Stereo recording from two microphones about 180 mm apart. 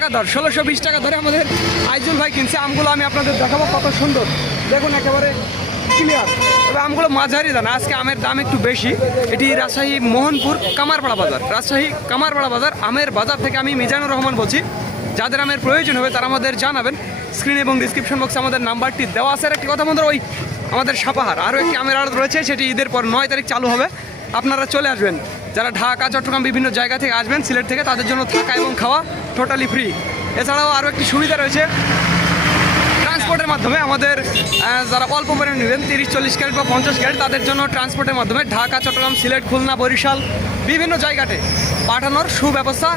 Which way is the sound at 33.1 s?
Centre (ahead or behind).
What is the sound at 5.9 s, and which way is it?
Speech, 40° left (ahead or behind).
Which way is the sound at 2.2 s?
15° left (ahead or behind).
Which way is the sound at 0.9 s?
35° left (ahead or behind).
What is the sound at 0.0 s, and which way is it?
Speech, 15° left (ahead or behind).